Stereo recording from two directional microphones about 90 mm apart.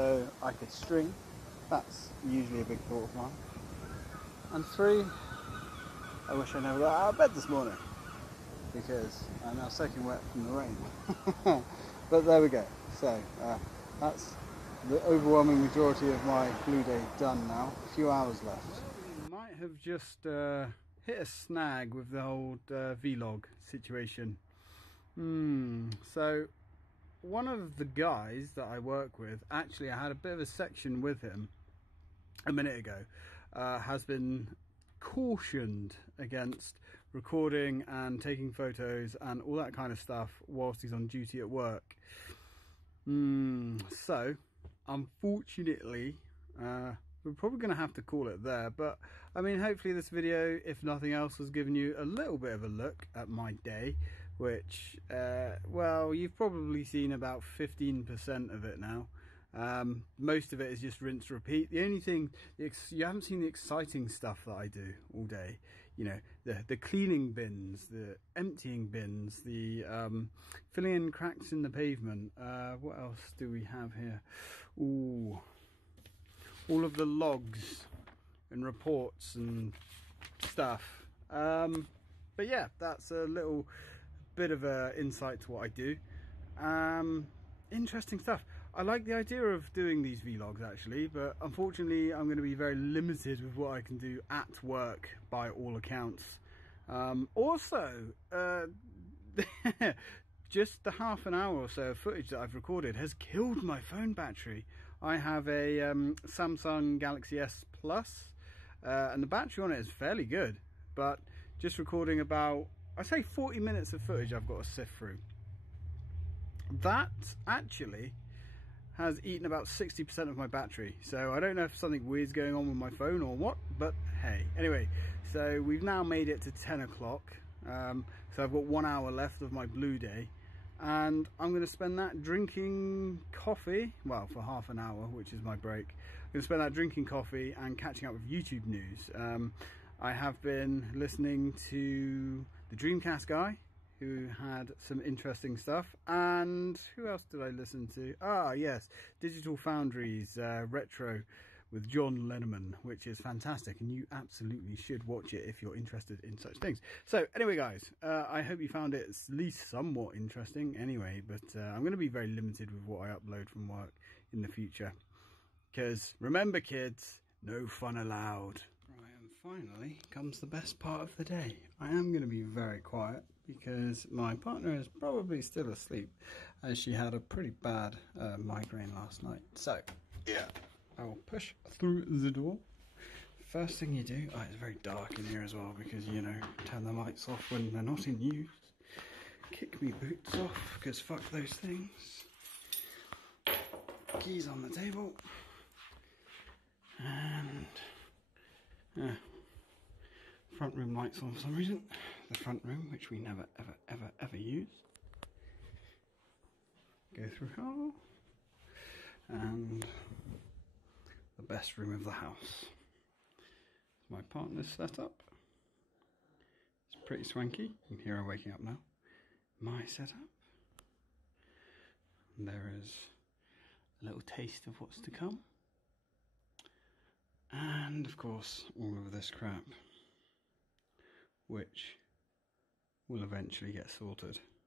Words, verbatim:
So I could string, that's usually a big thought of mine. And three, I wish I never got out of bed this morning because I'm now soaking wet from the rain. But there we go. So uh, that's the overwhelming majority of my blue day done now. A few hours left. Might have just uh, hit a snag with the whole uh, vlog situation. Hmm. So one of the guys that I work with, actually I had a bit of a section with him a minute ago, uh, has been cautioned against recording and taking photos and all that kind of stuff whilst he's on duty at work. Mm, so unfortunately uh, we're probably going to have to call it there, but I mean hopefully this video, if nothing else, has given you a little bit of a look at my day, which uh, well, you've probably seen about fifteen percent of it now. Um, most of it is just rinse repeat. The only thing, you haven't seen the exciting stuff that I do all day, you know, the the cleaning bins, the emptying bins, the um, filling in cracks in the pavement. Uh, what else do we have here? Ooh, all of the logs and reports and stuff. Um, but yeah, that's a little bit of a insight to what I do. Um, interesting stuff. I like the idea of doing these vlogs actually, but unfortunately I'm going to be very limited with what I can do at work by all accounts. Um, also, uh, just the half an hour or so of footage that I've recorded has killed my phone battery. I have a um, Samsung Galaxy S Plus, uh, and the battery on it is fairly good, but just recording about, I say forty minutes of footage I've got to sift through. That actually has eaten about sixty percent of my battery, so I don't know if something weird's going on with my phone or what, but hey. Anyway, so we've now made it to ten o'clock, um, so I've got one hour left of my blue day, and I'm going to spend that drinking coffee, well, for half an hour, which is my break. I'm going to spend that drinking coffee and catching up with YouTube news. um, I have been listening to the Dreamcast guy, who had some interesting stuff, and who else did I listen to? Ah yes, Digital Foundry's uh, Retro with John Lennon, which is fantastic, and you absolutely should watch it if you're interested in such things. So anyway guys, uh, I hope you found it at least somewhat interesting anyway, but uh, I'm going to be very limited with what I upload from work in the future, because remember kids, no fun allowed. Right, and finally comes the best part of the day. I am going to be very quiet because my partner is probably still asleep, as she had a pretty bad uh, migraine last night. So yeah, I will push through the door. First thing you do, oh, it's very dark in here as well because, you know, turn the lights off when they're not in use. Kick me boots off because fuck those things. Keys on the table. And uh, front room lights on for some reason. The front room, which we never ever ever ever use. Go through hall. And the best room of the house. My partner's setup. It's pretty swanky. You can hear her waking up now. My setup. And there is a little taste of what's to come. And of course, all of this crap, which will eventually get sorted.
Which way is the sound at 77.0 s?
15° left (ahead or behind).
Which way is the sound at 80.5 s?
10° left (ahead or behind).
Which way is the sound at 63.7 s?
30° left (ahead or behind).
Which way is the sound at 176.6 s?
45° left (ahead or behind).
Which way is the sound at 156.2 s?
15° left (ahead or behind).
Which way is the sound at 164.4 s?
20° left (ahead or behind).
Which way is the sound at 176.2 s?
35° left (ahead or behind).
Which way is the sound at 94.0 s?
25° left (ahead or behind).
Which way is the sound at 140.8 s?
25° left (ahead or behind).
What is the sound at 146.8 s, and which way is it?
Speech, 25° left (ahead or behind).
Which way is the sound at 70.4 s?
20° left (ahead or behind).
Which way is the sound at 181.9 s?
50° left (ahead or behind).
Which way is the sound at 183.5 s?
15° left (ahead or behind).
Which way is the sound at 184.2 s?
Centre (ahead or behind).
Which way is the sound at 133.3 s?
25° left (ahead or behind).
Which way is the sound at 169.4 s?
Centre (ahead or behind).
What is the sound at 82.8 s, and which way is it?
Speech, 30° left (ahead or behind).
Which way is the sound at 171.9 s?
35° left (ahead or behind).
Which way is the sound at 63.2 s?
40° left (ahead or behind).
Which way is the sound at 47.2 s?
20° left (ahead or behind).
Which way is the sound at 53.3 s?
25° left (ahead or behind).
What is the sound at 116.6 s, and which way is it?
Speech, 10° left (ahead or behind).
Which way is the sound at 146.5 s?
40° left (ahead or behind).